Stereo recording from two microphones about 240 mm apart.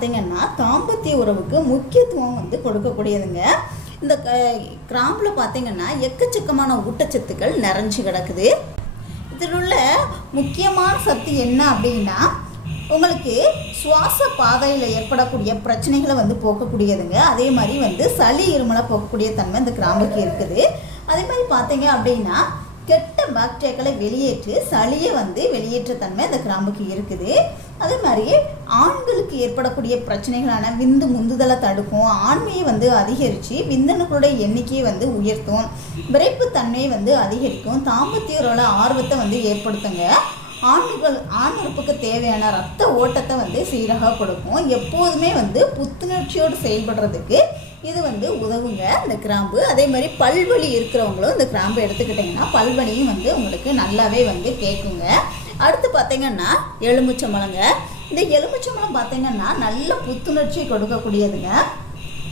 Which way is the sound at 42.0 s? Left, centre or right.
Left.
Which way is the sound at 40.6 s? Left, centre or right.
Left.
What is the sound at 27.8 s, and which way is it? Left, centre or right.
A woman's voice, left.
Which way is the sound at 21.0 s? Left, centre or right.
Left.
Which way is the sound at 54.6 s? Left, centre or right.
Left.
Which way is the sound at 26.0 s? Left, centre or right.
Left.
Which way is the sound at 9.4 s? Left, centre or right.
Left.